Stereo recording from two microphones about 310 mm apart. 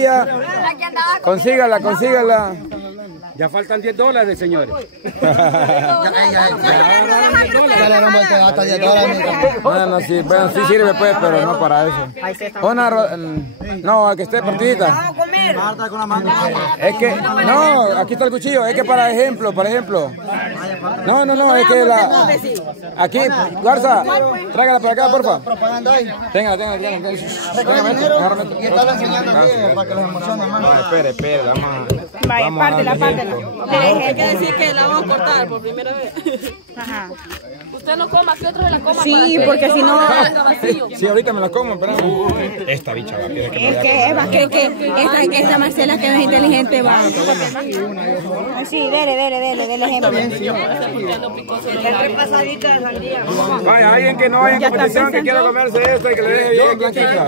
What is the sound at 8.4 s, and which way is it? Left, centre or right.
Speech, right.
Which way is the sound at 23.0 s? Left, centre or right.
Centre.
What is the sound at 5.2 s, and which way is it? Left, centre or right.
Speech, right.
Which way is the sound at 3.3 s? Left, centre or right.
Right.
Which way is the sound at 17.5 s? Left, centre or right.
Centre.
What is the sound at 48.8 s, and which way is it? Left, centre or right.
Speech, centre.